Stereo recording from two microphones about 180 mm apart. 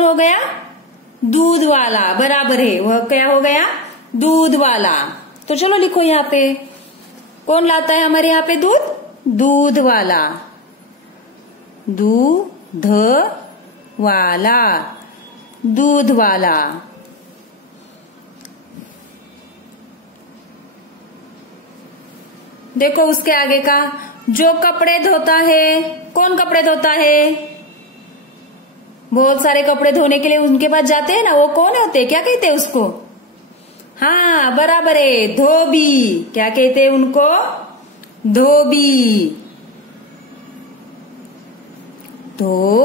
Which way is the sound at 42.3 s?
55° left (ahead or behind).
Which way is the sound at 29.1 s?
45° left (ahead or behind).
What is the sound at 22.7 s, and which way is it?
A woman's voice, 50° left (ahead or behind).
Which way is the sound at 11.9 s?
50° left (ahead or behind).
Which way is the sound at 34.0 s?
50° left (ahead or behind).